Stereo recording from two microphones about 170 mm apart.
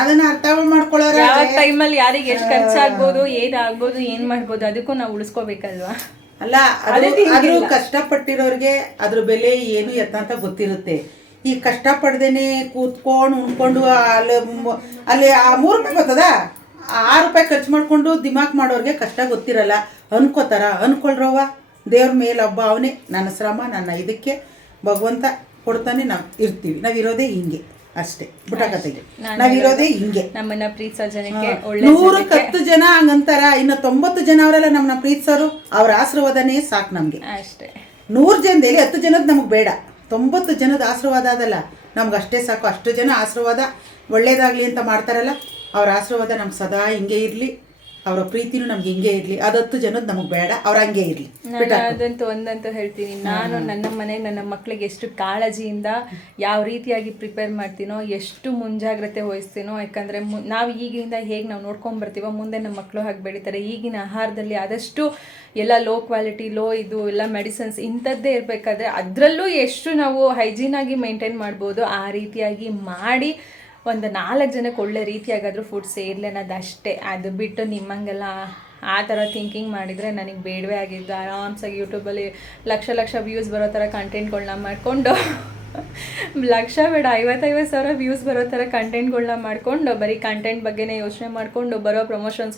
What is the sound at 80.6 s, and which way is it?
A woman's voice, centre (ahead or behind).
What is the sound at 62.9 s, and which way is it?
A woman's voice, centre (ahead or behind).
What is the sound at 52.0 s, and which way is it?
A woman's voice, 5° left (ahead or behind).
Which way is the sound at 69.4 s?
Centre (ahead or behind).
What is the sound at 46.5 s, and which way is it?
Speech, 25° right (ahead or behind).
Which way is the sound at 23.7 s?
15° right (ahead or behind).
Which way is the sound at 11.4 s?
15° right (ahead or behind).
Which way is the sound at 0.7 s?
25° right (ahead or behind).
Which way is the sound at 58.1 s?
5° left (ahead or behind).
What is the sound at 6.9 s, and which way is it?
Speech, 20° right (ahead or behind).